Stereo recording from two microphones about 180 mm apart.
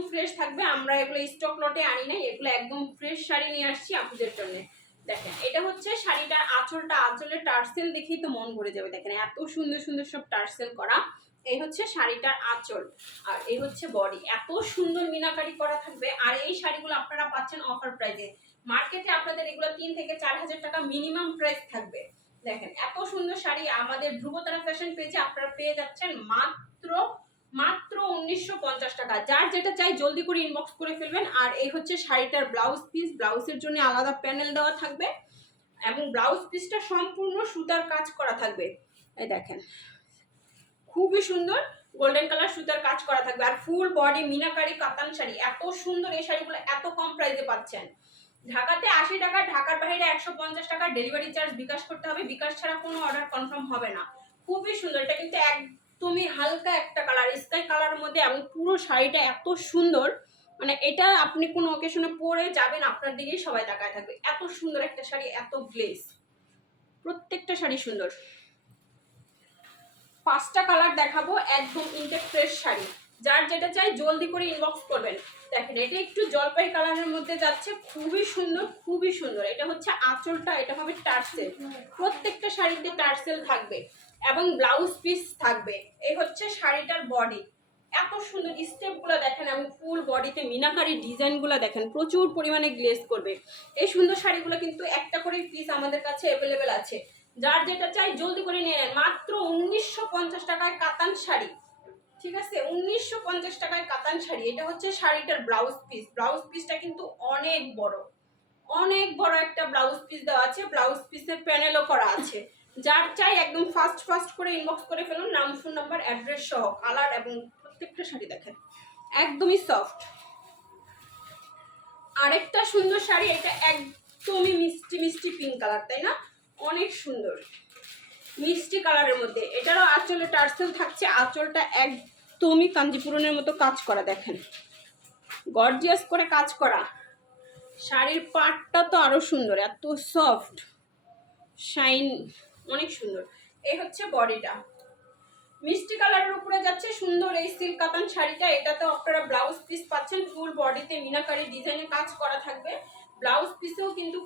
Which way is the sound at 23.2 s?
15° left (ahead or behind).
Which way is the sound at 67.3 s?
25° left (ahead or behind).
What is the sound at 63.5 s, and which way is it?
A woman's voice, 20° left (ahead or behind).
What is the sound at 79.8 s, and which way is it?
A woman's voice, 20° left (ahead or behind).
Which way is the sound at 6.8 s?
20° left (ahead or behind).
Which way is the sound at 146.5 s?
20° left (ahead or behind).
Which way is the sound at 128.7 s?
20° left (ahead or behind).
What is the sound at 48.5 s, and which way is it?
A woman's voice, 15° left (ahead or behind).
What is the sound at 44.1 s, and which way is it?
A woman's voice, 15° left (ahead or behind).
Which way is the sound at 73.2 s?
15° left (ahead or behind).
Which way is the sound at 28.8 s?
20° left (ahead or behind).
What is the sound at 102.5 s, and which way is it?
A woman's voice, 20° left (ahead or behind).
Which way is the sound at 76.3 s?
15° left (ahead or behind).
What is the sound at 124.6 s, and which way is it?
Speech, 15° left (ahead or behind).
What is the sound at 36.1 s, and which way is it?
A woman's voice, 15° left (ahead or behind).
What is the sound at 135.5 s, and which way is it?
A woman's voice, 25° left (ahead or behind).